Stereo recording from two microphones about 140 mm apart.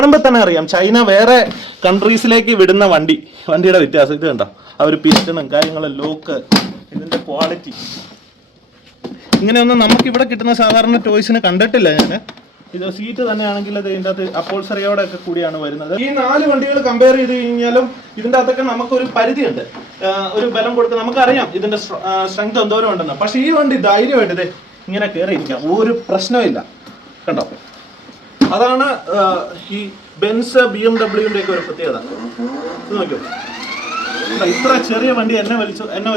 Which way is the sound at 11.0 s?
90° left.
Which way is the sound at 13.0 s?
45° left (ahead or behind).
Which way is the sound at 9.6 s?
90° left.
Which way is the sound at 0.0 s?
20° right (ahead or behind).